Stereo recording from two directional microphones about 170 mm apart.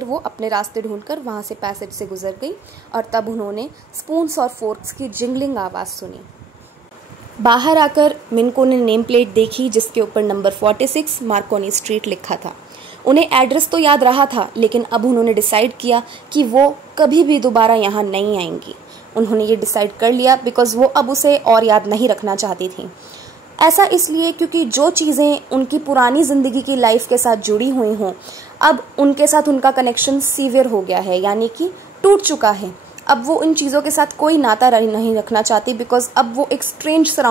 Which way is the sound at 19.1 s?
20° right (ahead or behind).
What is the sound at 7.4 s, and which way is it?
A woman's voice, 25° right (ahead or behind).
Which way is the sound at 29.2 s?
15° right (ahead or behind).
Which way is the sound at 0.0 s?
20° right (ahead or behind).